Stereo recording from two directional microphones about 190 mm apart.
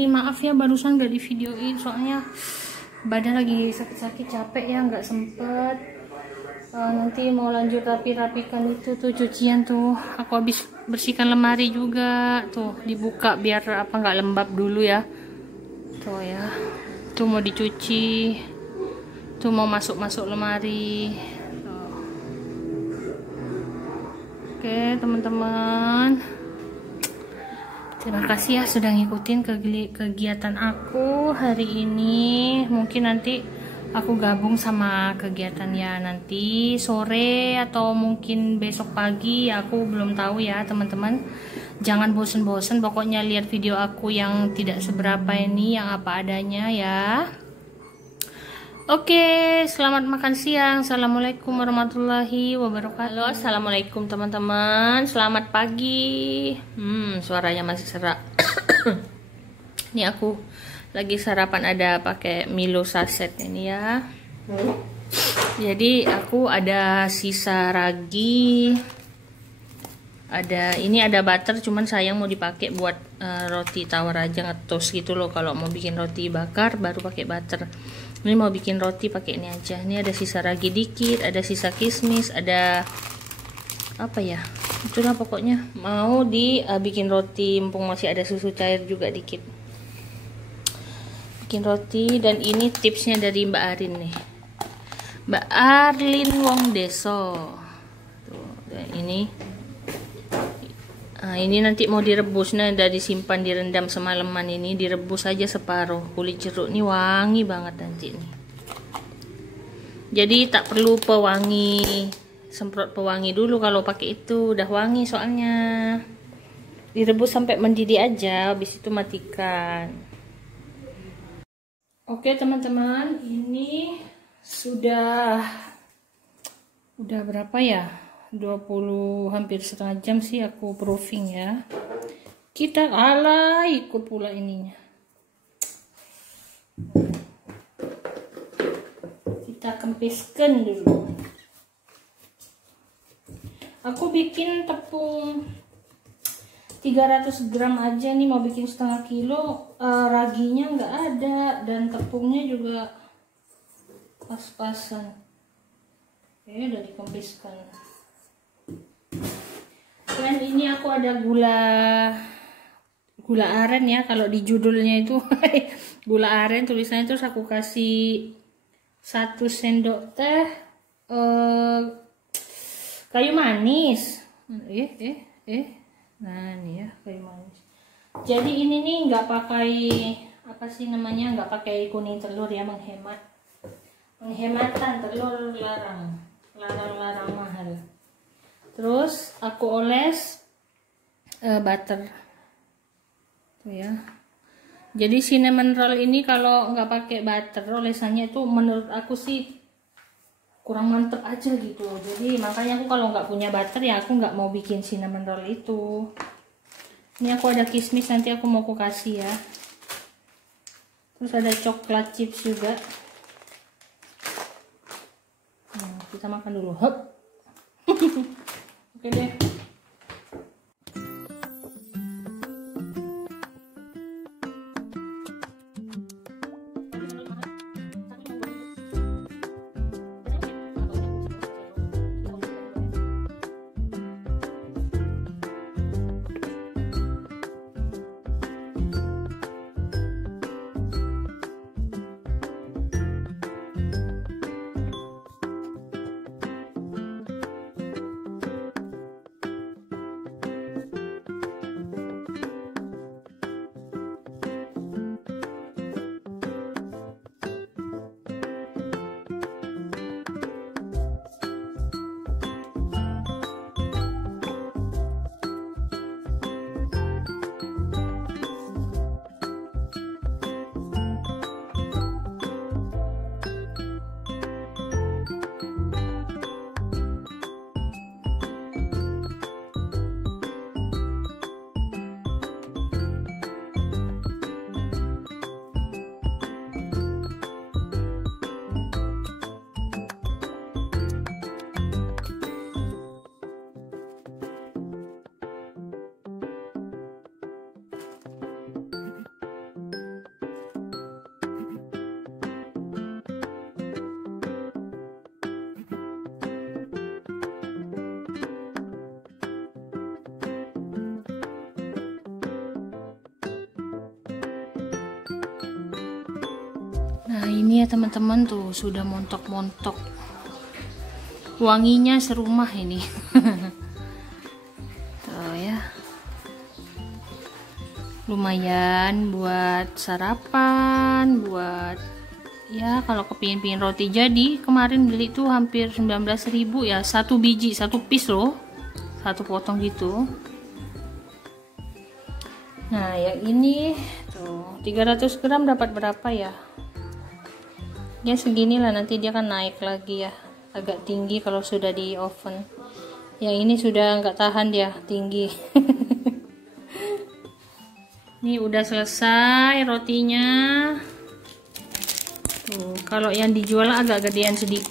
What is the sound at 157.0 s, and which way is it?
A woman's voice, 35° right (ahead or behind).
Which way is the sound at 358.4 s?
Centre (ahead or behind).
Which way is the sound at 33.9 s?
15° left (ahead or behind).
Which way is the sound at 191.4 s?
55° right (ahead or behind).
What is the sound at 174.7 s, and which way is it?
A woman's voice, 55° right (ahead or behind).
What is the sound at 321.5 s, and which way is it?
A woman's voice, centre (ahead or behind).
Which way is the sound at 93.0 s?
5° left (ahead or behind).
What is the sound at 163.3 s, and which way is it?
A woman's voice, 55° right (ahead or behind).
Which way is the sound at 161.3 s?
45° right (ahead or behind).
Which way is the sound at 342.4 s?
5° left (ahead or behind).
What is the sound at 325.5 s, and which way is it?
Music, centre (ahead or behind).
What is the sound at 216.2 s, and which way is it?
Speech, 40° right (ahead or behind).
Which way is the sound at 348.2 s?
Centre (ahead or behind).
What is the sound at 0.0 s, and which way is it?
A woman's voice, 25° right (ahead or behind).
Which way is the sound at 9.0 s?
20° right (ahead or behind).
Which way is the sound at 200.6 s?
30° right (ahead or behind).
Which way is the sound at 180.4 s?
30° right (ahead or behind).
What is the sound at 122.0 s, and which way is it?
A woman's voice, 35° left (ahead or behind).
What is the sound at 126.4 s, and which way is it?
Tick-tock, 40° right (ahead or behind).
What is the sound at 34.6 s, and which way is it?
A woman's voice, centre (ahead or behind).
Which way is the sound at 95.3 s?
Centre (ahead or behind).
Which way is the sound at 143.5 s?
35° right (ahead or behind).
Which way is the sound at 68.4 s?
5° left (ahead or behind).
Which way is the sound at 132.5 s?
50° right (ahead or behind).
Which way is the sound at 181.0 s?
30° right (ahead or behind).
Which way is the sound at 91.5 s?
5° left (ahead or behind).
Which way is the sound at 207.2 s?
45° right (ahead or behind).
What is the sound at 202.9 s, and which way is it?
Speech, 35° right (ahead or behind).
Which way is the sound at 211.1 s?
40° right (ahead or behind).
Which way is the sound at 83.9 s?
5° left (ahead or behind).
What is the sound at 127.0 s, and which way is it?
Speech, 40° right (ahead or behind).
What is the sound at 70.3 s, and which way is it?
A woman's voice, 10° left (ahead or behind).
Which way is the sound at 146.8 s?
35° right (ahead or behind).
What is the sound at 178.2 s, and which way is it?
A woman's voice, 30° right (ahead or behind).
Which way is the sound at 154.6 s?
35° right (ahead or behind).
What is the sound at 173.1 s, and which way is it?
A woman's voice, 30° right (ahead or behind).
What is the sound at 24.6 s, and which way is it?
Speech, 10° left (ahead or behind).